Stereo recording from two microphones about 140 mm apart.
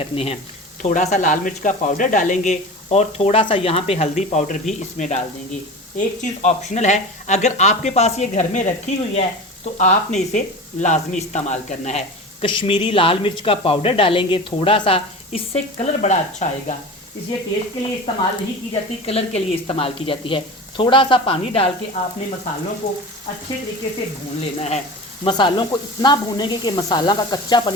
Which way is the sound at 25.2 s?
35° left (ahead or behind).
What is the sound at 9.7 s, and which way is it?
Speech, 55° left (ahead or behind).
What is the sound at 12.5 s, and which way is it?
Speech, 35° left (ahead or behind).